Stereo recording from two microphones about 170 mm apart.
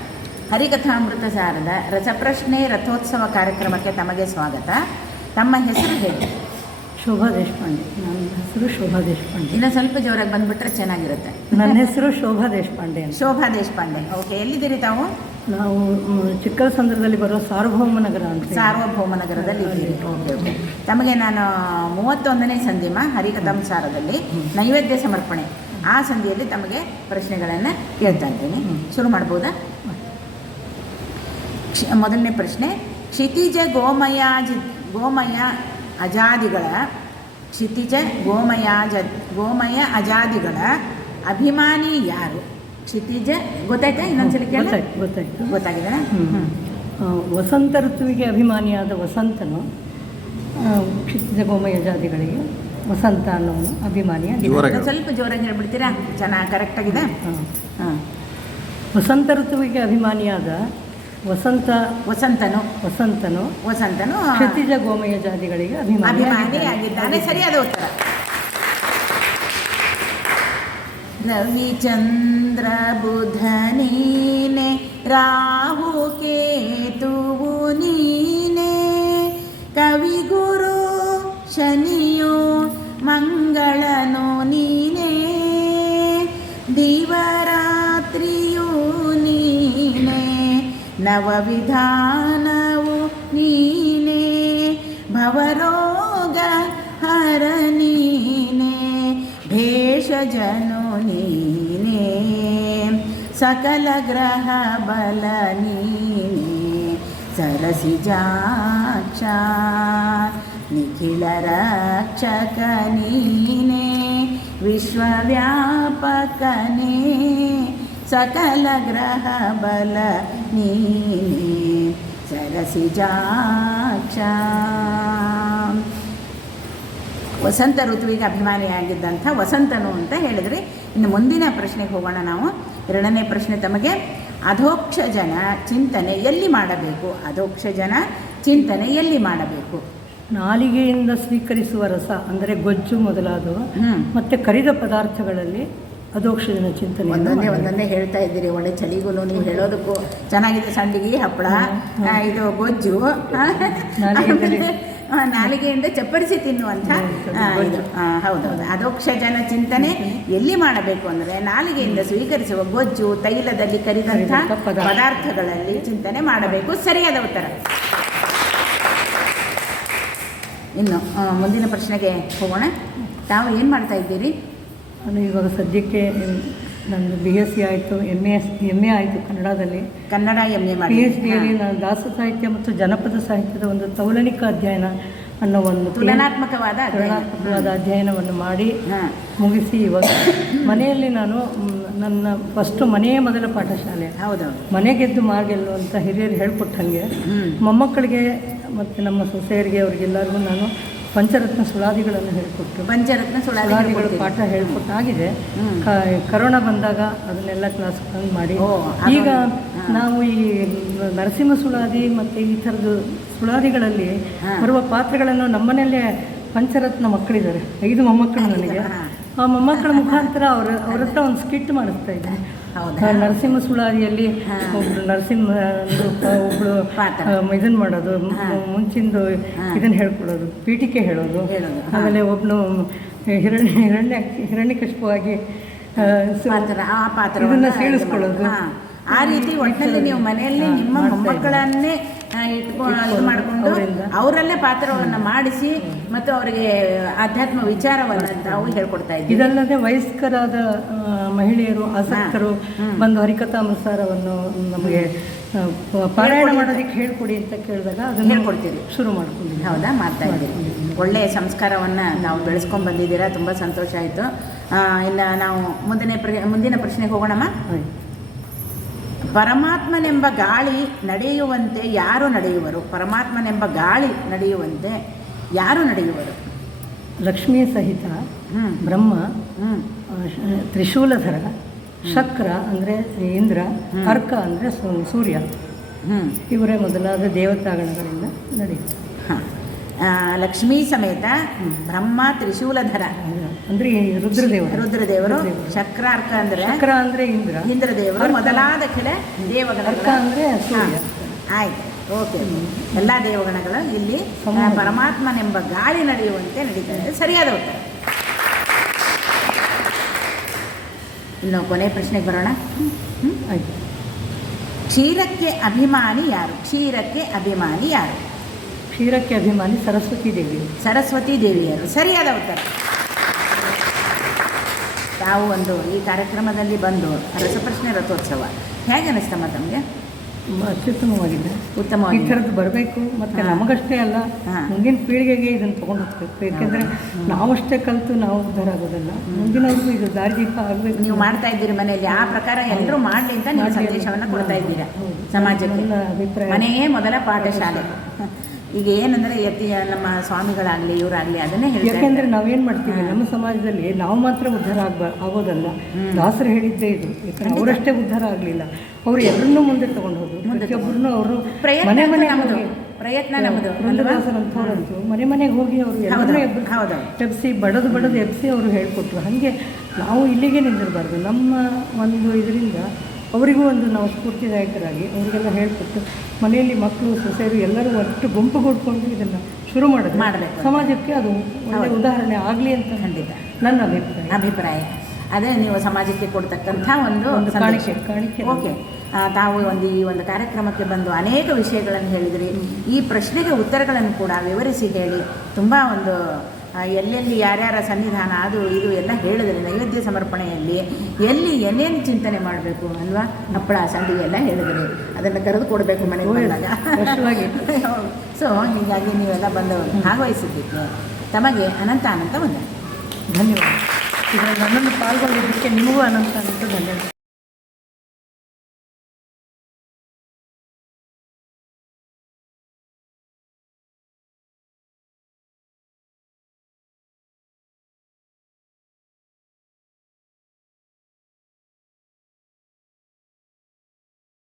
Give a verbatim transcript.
ಹರಿಕಥಾಮೃತಸಾರದ ರಸಪ್ರಶ್ನೆ ರಥೋತ್ಸವ ಕಾರ್ಯಕ್ರಮಕ್ಕೆ ತಮಗೆ ಸ್ವಾಗತ. ತಮ್ಮ ಹೆಸರು ಹೇಳಿ? ಶೋಭಾ ದೇಶಪಾಂಡೆ. ನನ್ನ ಹೆಸರು ಶೋಭಾ ದೇಶಪಾಂಡೆ. ಇನ್ನು ಸ್ವಲ್ಪ ಜೋರಾಗಿ ಬಂದುಬಿಟ್ರೆ ಚೆನ್ನಾಗಿರುತ್ತೆ. ನನ್ನ ಹೆಸರು ಶೋಭಾ ದೇಶಪಾಂಡೆ. ಶೋಭಾ ದೇಶಪಾಂಡೆ. ಓಕೆ, ಎಲ್ಲಿದ್ದೀರಿ ತಾವು? ನಾವು ಚಿಕ್ಕಲಸಂದ್ರದಲ್ಲಿ ಬರೋ ಸಾರ್ವಭೌಮನಗರ ಅಂತ. ಸಾರ್ವಭೌಮನಗರದಲ್ಲಿ ಇದ್ದೀರಿ. Okay okay. ತಮಗೆ ನಾನು ಮೂವತ್ತೊಂದನೇ ಸಂಧಿಮ ಹರಿಕಥಾಂಸಾರದಲ್ಲಿ ನೈವೇದ್ಯ ಸಮರ್ಪಣೆ ಆ ಸಂಧಿಯಲ್ಲಿ ತಮಗೆ ಪ್ರಶ್ನೆಗಳನ್ನು ಕೇಳ್ತಾ ಇದ್ದೀನಿ. ಶುರು ಮಾಡ್ಬೋದಾ? ಮೊದಲನೇ ಪ್ರಶ್ನೆ, ಕ್ಷಿತಿಜ ಗೋಮಯಾಜಿ ಗೋಮಯ ಅಜಾದಿಗಳ ಕ್ಷಿತಿಜ ಗೋಮಯಾಜ ಗೋಮಯ ಅಜಾದಿಗಳ ಅಭಿಮಾನಿ ಯಾರು? ಕ್ಷಿತಿಜ ಗೊತ್ತಾಯ್ತಾ? ಇನ್ನೊಂದ್ಸಲ ಕೇಳಿ. ಗೊತ್ತಾಯ್ತು ಗೊತ್ತಾಗಿದೆ. ವಸಂತ ಋತುವಿಗೆ ಅಭಿಮಾನಿಯಾದ ವಸಂತನು ಕ್ಷಿತಿಜ ಗೋಮಯ ಅಜಾದಿಗಳಿಗೆ ವಸಂತ ಅನ್ನೋನು ಅಭಿಮಾನಿಯ. ಸ್ವಲ್ಪ ಜೋರಾಗಿ ಹೇಳ್ಬಿಡ್ತೀರಾ? ಚೆನ್ನಾಗಿ ಕರೆಕ್ಟಾಗಿದೆ. ಹಾಂ, ವಸಂತ ಋತುವಿಗೆ ಅಭಿಮಾನಿಯಾದ ವಸಂತ ವಸಂತನು ವಸಂತನು ವಸಂತನು ಕ್ಷಿತಿಜ ಗೋಮಯ ಜಾತಿಗಳಿಗೆ ಅಭಿಮಾನಿಯಾಗಿದ್ದಾನೆ. ಸರಿಯಾದ ಉತ್ತರ. ರವಿಚಂದ್ರ ಬುಧ ನೀನೆ, ರಾಹು ಕೇತುವು ನೀನೆ, ಕವಿಗುರು ಶನಿಯು ಮಂಗಳನು ನೀನೆ, ದಿವರಾತ್ರಿಯು ನೀನೆ, ನವವಿಧಾನವು ನೀನೆ, ಭವರೋಗ ಹರ ನೀನೆ, ಭೇಷಜನು ನೀನೆ, ಸಕಲ ಗ್ರಹ ಬಲ ನೀನೆ, ಸರಸಿಜಾಕ್ಷ ನಿಖಿಲ ರಕ್ಷಕ ನೀನೆ, ವಿಶ್ವವ್ಯಾಪಕನೇ, ಸಕಲ ಗ್ರಹ ಬಲ ನೀನೆ, ಸರಸಿಜಾಕ್ಷ. ವಸಂತ ಋತುವಿಗೆ ಅಭಿಮಾನಿಯಾಗಿದ್ದಂಥ ವಸಂತನು ಅಂತ ಹೇಳಿದರೆ. ಇನ್ನು ಮುಂದಿನ ಪ್ರಶ್ನೆಗೆ ಹೋಗೋಣ ನಾವು. ಎರಡನೇ ಪ್ರಶ್ನೆ ತಮಗೆ, ಅಧೋಕ್ಷಜನ ಚಿಂತನೆ ಎಲ್ಲಿ ಮಾಡಬೇಕು? ಅಧೋಕ್ಷಜನ ಚಿಂತನೆ ಎಲ್ಲಿ ಮಾಡಬೇಕು? ನಾಲಿಗೆಯಿಂದ ಸ್ವೀಕರಿಸುವ ರಸ ಅಂದರೆ ಗೊಜ್ಜು ಮೊದಲಾದವು ಮತ್ತು ಕರಿದ ಪದಾರ್ಥಗಳಲ್ಲಿ ಅಧೋಕ್ಷಜನ ಚಿಂತನೆ. ಒಂದೊಂದೇ ಒಂದೊಂದೇ ಹೇಳ್ತಾ ಇದ್ದೀರಿ. ಒಳ್ಳೆ ಚಳಿಗೂ ನೀವು ಹೇಳೋದಕ್ಕೂ ಚೆನ್ನಾಗಿದೆ. ಸಂಡಿಗೆ, ಹಪ್ಪಳ, ಇದು ಗೊಜ್ಜು, ನಾಲಿಗೆಯಿಂದ ಚಪ್ಪರಿಸಿ ತಿನ್ನುವಂಥ ಇದು. ಹೌದೌದು. ಅಧೋಕ್ಷಜನ ಚಿಂತನೆ ಎಲ್ಲಿ ಮಾಡಬೇಕು ಅಂದರೆ ನಾಲಿಗೆಯಿಂದ ಸ್ವೀಕರಿಸುವ ಗೊಜ್ಜು, ತೈಲದಲ್ಲಿ ಕರಿದಂಥ ಪದಾರ್ಥಗಳಲ್ಲಿ ಚಿಂತನೆ ಮಾಡಬೇಕು. ಸರಿಯಾದ ಉತ್ತರ. ಇನ್ನು ಮುಂದಿನ ಪ್ರಶ್ನೆಗೆ ಹೋಗೋಣ. ತಾವು ಏನು ಮಾಡ್ತಾ ಇದ್ದೀರಿ? ಅದು ಇವಾಗ ಸದ್ಯಕ್ಕೆ ನಂದು ಬಿ ಎಸ್ ಸಿ ಆಯಿತು, ಎಮ್ ಎ ಎಮ್ ಎ ಆಯಿತು ಕನ್ನಡದಲ್ಲಿ. ಕನ್ನಡ ಎಮ್ ಎ ಮಾಡಿ ಪಿ ಎಚ್ ಡಿಯಲ್ಲಿ ನಾನು ದಾಸ ಸಾಹಿತ್ಯ ಮತ್ತು ಜನಪದ ಸಾಹಿತ್ಯದ ಒಂದು ತೌಲನಿಕ ಅಧ್ಯಯನ ಅನ್ನೋ ಒಂದು ತುಲನಾತ್ಮಕವಾದ ತುಲನಾತ್ಮಕವಾದ ಅಧ್ಯಯನವನ್ನು ಮಾಡಿ ಮುಗಿಸಿ ಇವಾಗ ಮನೆಯಲ್ಲಿ ನಾನು ನನ್ನ ಫಸ್ಟು ಮನೆಯೇ ಮೊದಲ ಪಾಠಶಾಲೆ. ಹೌದೌದು. ಮನೆಗೆದ್ದು ಮಾರ್ಗೆಲ್ಲು ಅಂತ ಹಿರಿಯರು ಹೇಳ್ಕೊಟ್ಟಂಗೆ ಮೊಮ್ಮಕ್ಕಳಿಗೆ ಮತ್ತು ನಮ್ಮ ಸೊಸೆಯರಿಗೆ ಅವರಿಗೆಲ್ಲರಿಗೂ ನಾನು ಪಂಚರತ್ನ ಸುಳಾದಿಗಳನ್ನು ಹೇಳಿಕೊಟ್ಟು ಪಂಚರತ್ನ ಸುಳಾದಿಗಳು ಪಾಠ ಹೇಳಿಕೊಟ್ಟಾಗಿದೆ. ಕರೋನಾ ಬಂದಾಗ ಅದನ್ನೆಲ್ಲ ಕ್ಲಾಸ್ಗಳನ್ನು ಮಾಡಿ ಈಗ ನಾವು ಈ ನರಸಿಂಹ ಸುಳಾದಿ ಮತ್ತು ಈ ಥರದ್ದು ಸುಳಾದಿಗಳಲ್ಲಿ ಬರುವ ಪಾತ್ರಗಳನ್ನು ನಮ್ಮನೆಯಲ್ಲೇ ಪಂಚರತ್ನ ಮಕ್ಕಳಿದ್ದಾರೆ, ಐದು ಮೊಮ್ಮಕ್ಕಳು ನನಗೆ. ಆ ಮೊಮ್ಮಕ್ಕಳ ಮುಖಾಂತರ ಅವ್ರ ಅವ್ರ ಹತ್ರ ಒಂದು ಸ್ಕಿಟ್ ಮಾಡಿಸ್ತಾ ಇದ್ದೀನಿ. ನರಸಿಂಹ ಸುಳಾರಿಯಲ್ಲಿ ಒಬ್ರು ನರಸಿಂಹ ಒಬ್ಳು ಇದನ್ನ ಮಾಡೋದು, ಮುಂಚಿಂದು ಇದನ್ನ ಹೇಳ್ಕೊಡೋದು, ಪೀಠಿಕೆ ಹೇಳೋದು. ಆಮೇಲೆ ಒಬ್ಬನು ಹಿರಣ್ಯ ಹಿರಣ್ಯ ಹಿರಣ್ಯಕಶಿಪುವಾಗಿ ಇದನ್ನು ಸೀಳಿಸ್ಕೊಳ್ಳೋದು. ಆ ರೀತಿ ಒಟ್ಟಿನಲ್ಲಿ ನೀವು ಮನೆಯಲ್ಲಿ ನಿಮ್ಮ ಮೊಮ್ಮಕ್ಕಳನ್ನೇ ಇಟ್ಕೊಂಡು ಇದು ಮಾಡಿಕೊಂಡು ಅವರಲ್ಲೇ ಪಾತ್ರವನ್ನು ಮಾಡಿಸಿ ಮತ್ತು ಅವರಿಗೆ ಆಧ್ಯಾತ್ಮ ವಿಚಾರವನ್ನು ತಾವು ಹೇಳ್ಕೊಡ್ತಾ ಇದ್ದೀವಿ. ಇದಲ್ಲದೆ ವಯಸ್ಕರಾದ ಮಹಿಳೆಯರು ಆಸಕ್ತರು ಬಂದು ಹರಿಕಥಾಮೃತಸಾರವನ್ನು ನಮಗೆ ಪಾರಾಯಣ ಮಾಡೋದಕ್ಕೆ ಹೇಳ್ಕೊಡಿ ಅಂತ ಕೇಳಿದಾಗ ಅದನ್ನು ಹೇಳ್ಕೊಡ್ತೀರಿ, ಶುರು ಮಾಡ್ಕೊಂಡಿದ್ದೀವಿ. ಹೌದಾ, ಮಾಡ್ತಾ ಇದ್ದೀವಿ. ಒಳ್ಳೆಯ ಸಂಸ್ಕಾರವನ್ನು ನಾವು ಬೆಳೆಸ್ಕೊಂಡು ಬಂದಿದ್ದೀರಾ, ತುಂಬ ಸಂತೋಷ ಆಯಿತು. ಇಲ್ಲ, ನಾವು ಮುಂದಿನ ಪ್ರ ಮುಂದಿನ ಪ್ರಶ್ನೆಗೆ ಹೋಗೋಣಮ್ಮ. ಪರಮಾತ್ಮನೆಂಬ ಗಾಳಿ ನಡೆಯುವಂತೆ ಯಾರು ನಡೆಯುವರು? ಪರಮಾತ್ಮನೆಂಬ ಗಾಳಿ ನಡೆಯುವಂತೆ ಯಾರು ನಡೆಯುವರು? ಲಕ್ಷ್ಮೀ ಸಹಿತ ಬ್ರಹ್ಮ, ತ್ರಿಶೂಲಧರ, ಶಕ್ರ ಅಂದರೆ ಇಂದ್ರ, ಅರ್ಕ ಅಂದರೆ ಸೂರ್ಯ, ಇವರೇ ಮೊದಲಾದ ದೇವತಾಗಣಗಳಿಂದ ನಡೆಯುತ್ತೆ. ಹಾಂ, ಲಕ್ಷ್ಮೀ ಸಮೇತ ಬ್ರಹ್ಮ, ತ್ರಿಶೂಲಧರ ಅಂದರೆ ರುದ್ರದೇವರು, ರುದ್ರದೇವರು, ಚಕ್ರಾರ್ಕ ಅಂದರೆ ಚಕ್ರ ಅಂದರೆ ಇಂದ್ರ, ಇಂದ್ರದೇವರು ಮೊದಲಾದ ಕೆಲ ದೇವಗಣ ಅಂದರೆ ಸೂರ್ಯ. ಆಯ್ತು, ಓಕೆ. ಎಲ್ಲ ದೇವಗಣಗಳು ಇಲ್ಲಿ ಪರಮಾತ್ಮನೆಂಬ ಗಾಳಿ ನಡೆಯುವಂತೆ ನಡೀತಾರೆ. ಸರಿಯಾದ ಉತ್ತರ. ಇನ್ನು ಕೊನೆ ಪ್ರಶ್ನೆಗೆ ಬರೋಣ. ಆಯ್ತು. ಕ್ಷೀರಕ್ಕೆ ಅಭಿಮಾನಿ ಯಾರು? ಕ್ಷೀರಕ್ಕೆ ಅಭಿಮಾನಿ ಯಾರು? ಕ್ಷೀರಕ್ಕೆ ಅಭಿಮಾನಿ ಸರಸ್ವತಿ ದೇವಿ. ಸರಸ್ವತಿ ದೇವಿಯರು. ಸರಿಯಾದ ಉತ್ತರ. ತಾವು ಒಂದು ಈ ಕಾರ್ಯಕ್ರಮದಲ್ಲಿ ಬಂದು ರಸಪ್ರಶ್ನೆ ರಥೋತ್ಸವ ಹೇಗೆ ಅನಿಸ್ತಮ್ಮ ತಮಗೆ? ಅತ್ಯುತ್ತಮವಾಗಿದೆ, ಉತ್ತಮವಾಗಿ. ಈ ಥರದ್ದು ಬರಬೇಕು, ಮತ್ತು ನಮಗಷ್ಟೇ ಅಲ್ಲ, ಮುಂದಿನ ಪೀಳಿಗೆಗೆ ಇದನ್ನು ತೊಗೊಂಡು ಹೋಗ್ಬೇಕು. ಯಾಕೆಂದರೆ ನಾವಷ್ಟೇ ಕಲಿತು ನಾವು ಉದ್ಧಾರ ಆಗೋದಲ್ಲ, ಮುಂದಿನವ್ರಿಗೂ ಇದು ದಾರಿದೀಪ ಆಗಬೇಕು. ನೀವು ಮಾಡ್ತಾ ಇದ್ದೀರಿ ಮನೆಯಲ್ಲಿ, ಆ ಪ್ರಕಾರ ಎಲ್ಲರೂ ಮಾಡಲಿ ಅಂತ ನೀವು ಸಂದೇಶವನ್ನು ಕೊಡ್ತಾ ಇದ್ದೀರಾ ಸಮಾಜಕ್ಕೆ. ಅಭಿಪ್ರಾಯ, ಮನೆಯೇ ಮೊದಲ ಪಾಠಶಾಲೆ. ಈಗ ಏನಂದರೆ ಎತ್ತಿ ನಮ್ಮ ಸ್ವಾಮಿಗಳಾಗಲಿ ಇವರಾಗಲಿ ಅದನ್ನೇ ಹೇಳಿ. ಯಾಕೆಂದರೆ ನಾವೇನು ಮಾಡ್ತೀವಿ ನಮ್ಮ ಸಮಾಜದಲ್ಲಿ, ನಾವು ಮಾತ್ರ ಉದ್ಧಾರ ಆಗ ಆಗೋದಲ್ಲ, ದಾಸರು ಹೇಳಿದ್ದೇ ಇದು. ಯಾಕಂದರೆ ಅವರಷ್ಟೇ ಉದ್ಧಾರ ಆಗಲಿಲ್ಲ, ಅವರು ಎಲ್ಲರನ್ನೂ ಮುಂದೆ ತೊಗೊಂಡು ಹೋದ್ರು. ಪ್ರತಿಯೊಬ್ಬರನ್ನು ಅವರು ಮನೆ ಮನೆ ಪ್ರಯತ್ನ ನಮ್ಮದು. ವೃಂದದಾಸರಂಥವ್ರಂತೂ ಮನೆ ಮನೆಗೆ ಹೋಗಿ ಅವರು ಎಲ್ಲರೂ ಎಬ್ಬ ಎಬ್ಸಿ ಬಡದು ಬಡದು ಎಬ್ಸಿ ಅವರು ಹೇಳಿಕೊಟ್ರು. ಹಾಗೆ ನಾವು ಇಲ್ಲಿಗೆ ನಿಂದಿರಬಾರ್ದು. ನಮ್ಮ ಒಂದು ಇದರಿಂದ ಅವರಿಗೂ ಒಂದು ನಾವು ಸ್ಫೂರ್ತಿದಾಯಕರಾಗಿ ಅವರಿಗೆಲ್ಲ ಹೇಳಿಕೊಟ್ಟು ಮನೆಯಲ್ಲಿ ಮಕ್ಕಳು ಸೊಸೆಯರು ಎಲ್ಲರೂ ಒಟ್ಟು ಗುಂಪುಗೂಡ್ಕೊಂಡು ಇದನ್ನು ಶುರು ಮಾಡೋದು ಮಾಡಬೇಕು. ಸಮಾಜಕ್ಕೆ ಅದು ಒಳ್ಳೆಯ ಉದಾಹರಣೆ ಆಗಲಿ ಅಂತ ಖಂಡಿತ ನನ್ನ ಅಭಿಪ್ರಾಯ ಅಭಿಪ್ರಾಯ ಅದೇ ನೀವು ಸಮಾಜಕ್ಕೆ ಕೊಡ್ತಕ್ಕಂಥ ಒಂದು ಒಂದು ಕಾಣಿಕೆ ಕಾಣಿಕೆ ಓಕೆ. ತಾವು ಒಂದು ಈ ಒಂದು ಕಾರ್ಯಕ್ರಮಕ್ಕೆ ಬಂದು ಅನೇಕ ವಿಷಯಗಳನ್ನು ಹೇಳಿದಿರಿ. ಈ ಪ್ರಶ್ನೆಗೆ ಉತ್ತರಗಳನ್ನು ಕೂಡ ವಿವರಿಸಿ ಹೇಳಿ ತುಂಬ ಒಂದು ಎಲ್ಲೆಲ್ಲಿ ಯಾರ್ಯಾರ ಸನ್ನಿಧಾನ ಅದು ಇದು ಎಲ್ಲ ಹೇಳಿದರೆ ನೈವೇದ್ಯ ಸಮರ್ಪಣೆಯಲ್ಲಿ ಎಲ್ಲಿ ಏನೇನು ಚಿಂತನೆ ಮಾಡಬೇಕು ಅಲ್ವಾ, ಹಪ್ಪಳ ಸಂಡಿಗೆ ಎಲ್ಲ ಹೇಳಿದರೆ ಅದನ್ನು ಕರೆದು ಕೊಡಬೇಕು ಮನೆಗೆ ಬಂದಾಗ. ಸೊ ಹೀಗಾಗಿ ನೀವೆಲ್ಲ ಬಂದವರು ಭಾಗವಹಿಸಿದ್ದಕ್ಕೆ ತಮಗೆ ಅನಂತ ಅನಂತ ಬಂದ ಧನ್ಯವಾದ. ಇದರಲ್ಲಿ ನನ್ನನ್ನು ಪಾಲ್ಗೊಂಡಿದ್ದಕ್ಕೆ ನಿಮಗೂ ಅನಂತ ಅನಂತ ಧನ್ಯವಾದ.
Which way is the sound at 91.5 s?
20° left (ahead or behind).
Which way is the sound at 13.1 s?
20° left (ahead or behind).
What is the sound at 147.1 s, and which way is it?
A woman's voice, 15° left (ahead or behind).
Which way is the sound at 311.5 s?
15° left (ahead or behind).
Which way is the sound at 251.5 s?
10° right (ahead or behind).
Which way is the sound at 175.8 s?
10° right (ahead or behind).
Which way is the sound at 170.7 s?
20° left (ahead or behind).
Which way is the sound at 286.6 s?
5° right (ahead or behind).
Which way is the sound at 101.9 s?
20° left (ahead or behind).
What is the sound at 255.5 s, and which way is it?
A woman's voice, 10° right (ahead or behind).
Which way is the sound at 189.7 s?
10° right (ahead or behind).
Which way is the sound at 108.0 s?
20° left (ahead or behind).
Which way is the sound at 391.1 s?
20° left (ahead or behind).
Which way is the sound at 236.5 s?
15° left (ahead or behind).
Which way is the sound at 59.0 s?
10° right (ahead or behind).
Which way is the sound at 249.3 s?
10° right (ahead or behind).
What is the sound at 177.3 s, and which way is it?
A woman's voice, 10° right (ahead or behind).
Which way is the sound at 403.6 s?
15° left (ahead or behind).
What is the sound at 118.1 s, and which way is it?
A woman's voice, 20° left (ahead or behind).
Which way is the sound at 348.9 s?
20° left (ahead or behind).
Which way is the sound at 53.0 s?
10° right (ahead or behind).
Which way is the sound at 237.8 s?
5° right (ahead or behind).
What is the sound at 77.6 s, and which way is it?
Female singing, 20° left (ahead or behind).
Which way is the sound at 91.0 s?
20° left (ahead or behind).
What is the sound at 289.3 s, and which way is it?
A woman's voice, 20° left (ahead or behind).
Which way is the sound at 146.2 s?
10° right (ahead or behind).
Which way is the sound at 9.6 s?
15° left (ahead or behind).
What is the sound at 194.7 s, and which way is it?
A woman's voice, 10° right (ahead or behind).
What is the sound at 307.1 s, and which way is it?
A woman's voice, 15° left (ahead or behind).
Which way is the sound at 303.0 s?
20° left (ahead or behind).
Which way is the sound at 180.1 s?
20° left (ahead or behind).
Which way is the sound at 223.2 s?
10° right (ahead or behind).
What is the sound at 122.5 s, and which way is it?
Female singing, 20° left (ahead or behind).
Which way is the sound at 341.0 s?
15° left (ahead or behind).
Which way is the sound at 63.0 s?
10° right (ahead or behind).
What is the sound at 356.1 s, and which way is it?
A woman's voice, 10° right (ahead or behind).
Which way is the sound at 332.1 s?
10° right (ahead or behind).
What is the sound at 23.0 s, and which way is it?
A woman's voice, 20° left (ahead or behind).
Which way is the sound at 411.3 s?
20° left (ahead or behind).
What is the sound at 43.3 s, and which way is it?
A woman's voice, 15° left (ahead or behind).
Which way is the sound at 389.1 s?
20° left (ahead or behind).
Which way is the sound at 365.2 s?
10° right (ahead or behind).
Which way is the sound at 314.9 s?
20° left (ahead or behind).